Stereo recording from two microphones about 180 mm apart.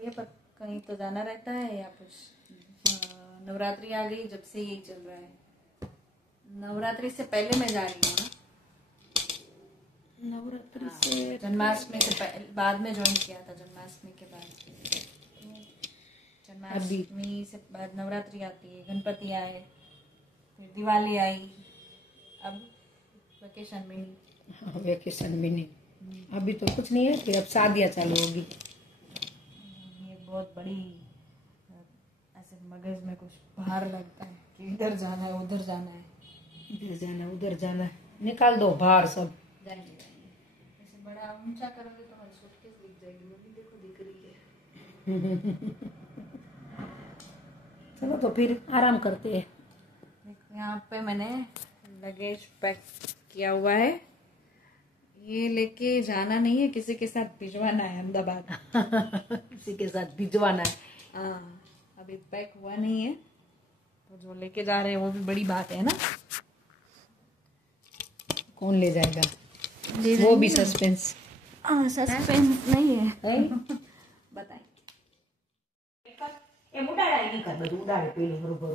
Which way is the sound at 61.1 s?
50° left (ahead or behind).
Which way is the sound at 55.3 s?
55° left (ahead or behind).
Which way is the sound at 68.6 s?
55° left (ahead or behind).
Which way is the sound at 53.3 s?
55° left (ahead or behind).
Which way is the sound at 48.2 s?
40° left (ahead or behind).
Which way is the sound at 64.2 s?
10° left (ahead or behind).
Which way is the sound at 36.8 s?
40° left (ahead or behind).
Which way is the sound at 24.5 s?
40° left (ahead or behind).